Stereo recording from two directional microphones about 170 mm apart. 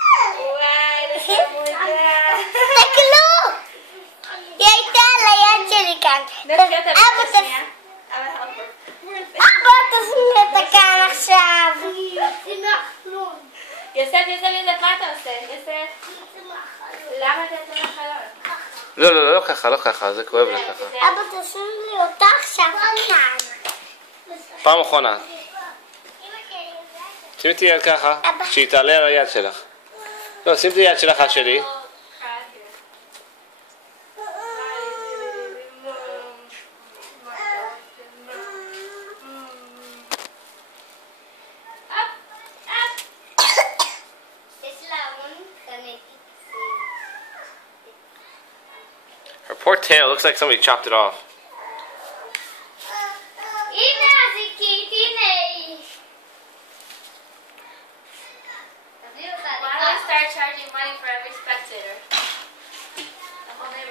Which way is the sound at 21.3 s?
30° left (ahead or behind).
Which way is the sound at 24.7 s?
35° left (ahead or behind).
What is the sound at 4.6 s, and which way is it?
Child singing, 20° left (ahead or behind).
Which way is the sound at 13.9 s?
35° left (ahead or behind).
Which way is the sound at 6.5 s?
15° left (ahead or behind).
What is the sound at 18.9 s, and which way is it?
A man's voice, 15° left (ahead or behind).